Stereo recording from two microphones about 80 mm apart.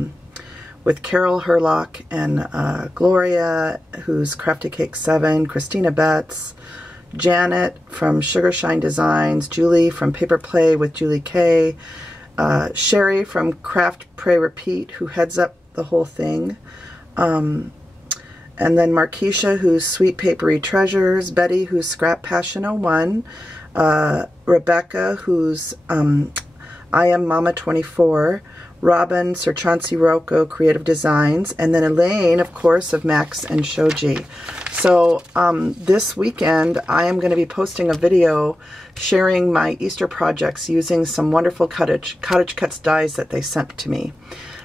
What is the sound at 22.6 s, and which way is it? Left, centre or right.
Speech, centre.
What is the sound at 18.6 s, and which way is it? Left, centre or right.
Speech, centre.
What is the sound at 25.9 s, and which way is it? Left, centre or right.
Speech, right.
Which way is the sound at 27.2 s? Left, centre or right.
Right.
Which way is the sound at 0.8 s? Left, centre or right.
Centre.